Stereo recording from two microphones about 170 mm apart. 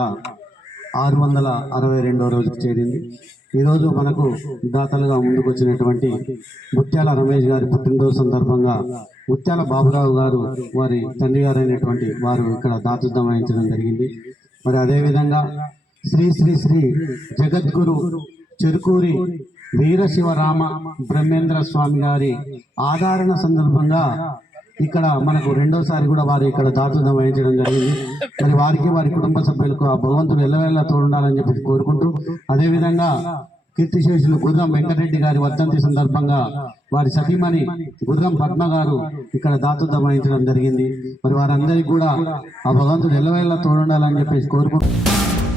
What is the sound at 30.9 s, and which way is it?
Speech, 25° left (ahead or behind).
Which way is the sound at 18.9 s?
30° left (ahead or behind).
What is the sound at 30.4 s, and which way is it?
A man's voice, 40° left (ahead or behind).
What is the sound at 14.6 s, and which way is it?
Speech, 40° left (ahead or behind).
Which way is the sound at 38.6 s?
40° left (ahead or behind).